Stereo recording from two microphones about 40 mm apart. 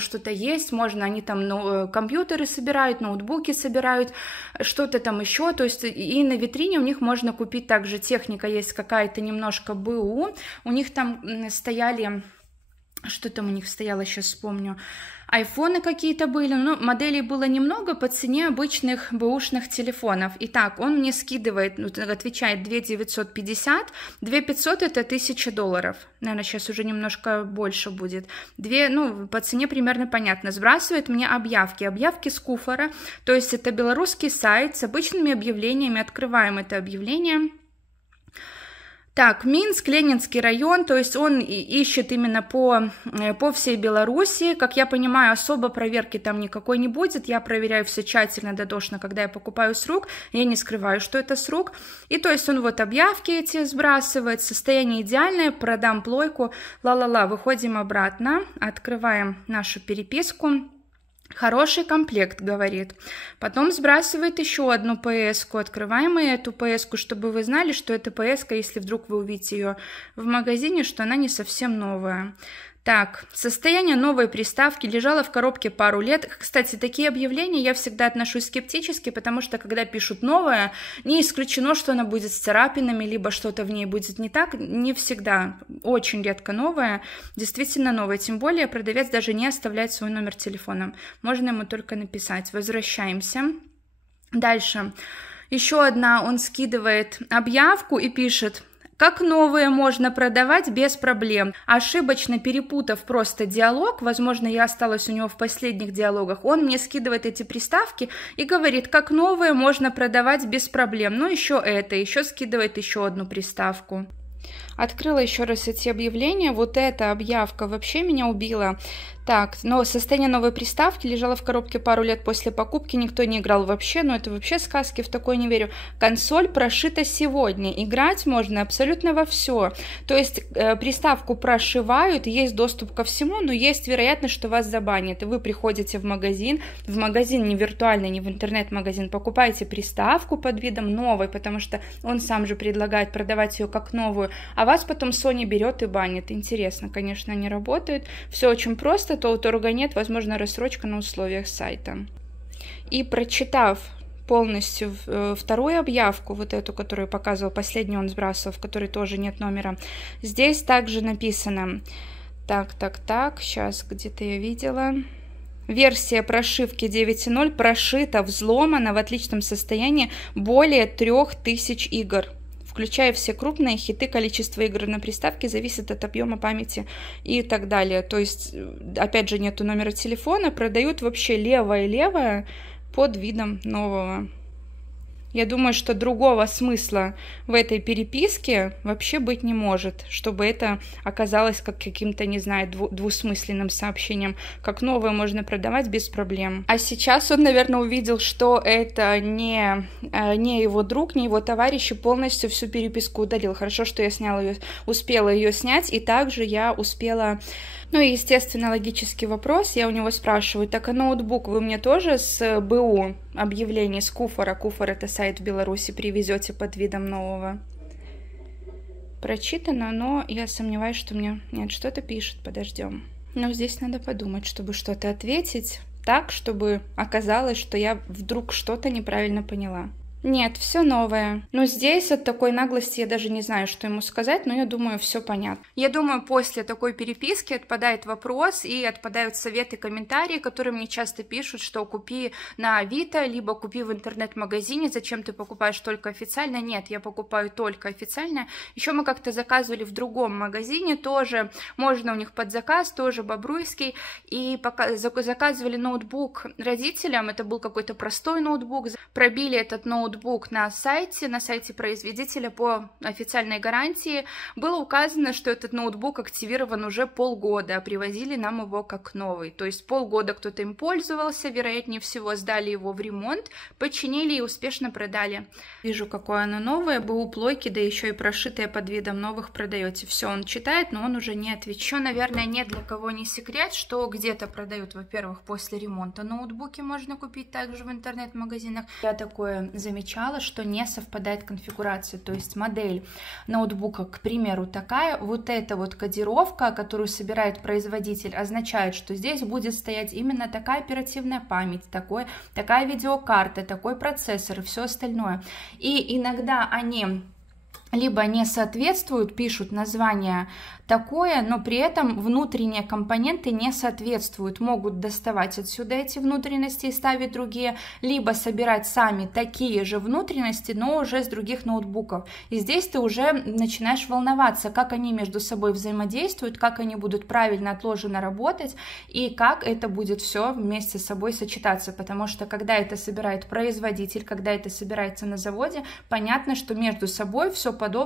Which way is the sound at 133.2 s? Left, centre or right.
Right.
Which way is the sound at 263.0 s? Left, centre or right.
Right.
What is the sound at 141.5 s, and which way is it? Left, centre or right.
A woman's voice, right.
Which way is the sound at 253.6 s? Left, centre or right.
Right.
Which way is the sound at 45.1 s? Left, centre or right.
Right.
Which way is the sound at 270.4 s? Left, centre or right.
Right.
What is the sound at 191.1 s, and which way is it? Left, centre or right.
Speech, right.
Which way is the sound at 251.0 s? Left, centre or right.
Right.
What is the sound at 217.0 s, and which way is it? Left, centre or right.
A woman's voice, right.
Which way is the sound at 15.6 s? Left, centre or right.
Right.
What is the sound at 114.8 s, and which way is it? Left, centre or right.
Speech, right.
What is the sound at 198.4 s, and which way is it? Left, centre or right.
Speech, right.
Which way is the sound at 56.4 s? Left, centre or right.
Right.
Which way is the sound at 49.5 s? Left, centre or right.
Right.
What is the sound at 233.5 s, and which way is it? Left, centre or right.
Speech, right.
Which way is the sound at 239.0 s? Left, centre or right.
Right.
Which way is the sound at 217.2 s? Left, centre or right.
Right.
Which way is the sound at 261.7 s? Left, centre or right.
Right.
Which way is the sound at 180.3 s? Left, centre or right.
Centre.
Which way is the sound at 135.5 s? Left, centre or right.
Right.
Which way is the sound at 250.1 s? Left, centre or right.
Right.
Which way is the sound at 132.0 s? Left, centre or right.
Right.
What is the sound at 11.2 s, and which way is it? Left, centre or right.
Speech, right.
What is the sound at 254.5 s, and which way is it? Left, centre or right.
A woman's voice, right.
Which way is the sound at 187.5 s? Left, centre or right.
Right.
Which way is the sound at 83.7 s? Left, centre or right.
Right.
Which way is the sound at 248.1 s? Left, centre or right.
Right.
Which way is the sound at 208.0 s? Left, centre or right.
Right.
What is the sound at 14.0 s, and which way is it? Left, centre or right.
A woman's voice, right.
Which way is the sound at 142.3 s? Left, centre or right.
Right.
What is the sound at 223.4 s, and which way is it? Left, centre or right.
A woman's voice, right.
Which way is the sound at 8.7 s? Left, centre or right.
Right.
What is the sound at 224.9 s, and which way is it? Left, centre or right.
A woman's voice, right.